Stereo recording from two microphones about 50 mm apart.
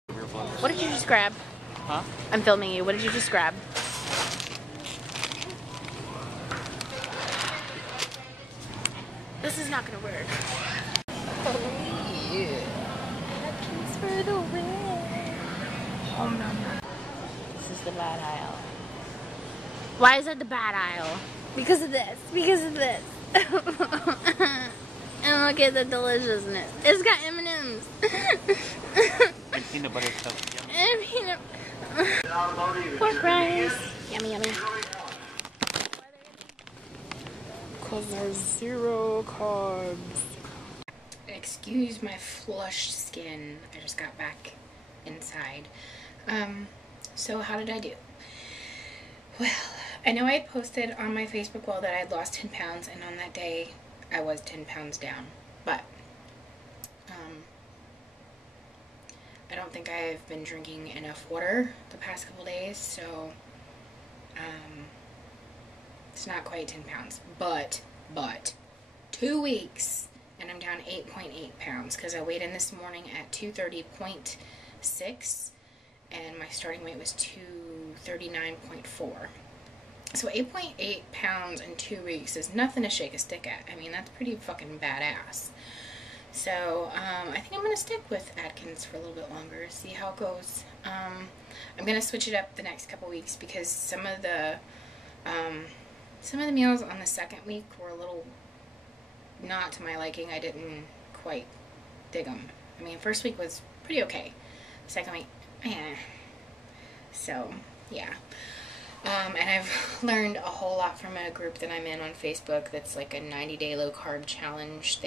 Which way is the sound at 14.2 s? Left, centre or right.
Centre.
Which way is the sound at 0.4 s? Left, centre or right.
Centre.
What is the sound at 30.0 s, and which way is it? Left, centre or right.
Speech, centre.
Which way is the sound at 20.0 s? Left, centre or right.
Centre.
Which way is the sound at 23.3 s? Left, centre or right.
Left.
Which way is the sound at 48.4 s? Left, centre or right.
Centre.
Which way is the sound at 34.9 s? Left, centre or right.
Right.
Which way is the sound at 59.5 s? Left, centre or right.
Centre.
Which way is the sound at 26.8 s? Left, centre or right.
Left.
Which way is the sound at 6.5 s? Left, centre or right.
Centre.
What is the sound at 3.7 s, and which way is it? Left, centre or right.
Vehicle, centre.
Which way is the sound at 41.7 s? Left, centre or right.
Centre.